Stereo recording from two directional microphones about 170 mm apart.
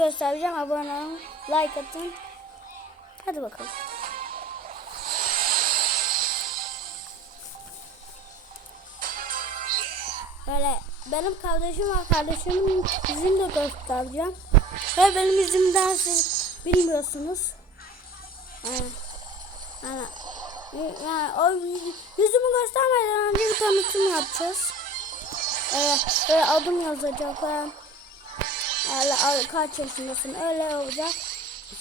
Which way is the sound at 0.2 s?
5° left (ahead or behind).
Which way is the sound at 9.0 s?
55° right (ahead or behind).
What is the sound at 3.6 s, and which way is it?
Music, 60° right (ahead or behind).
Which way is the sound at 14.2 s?
10° left (ahead or behind).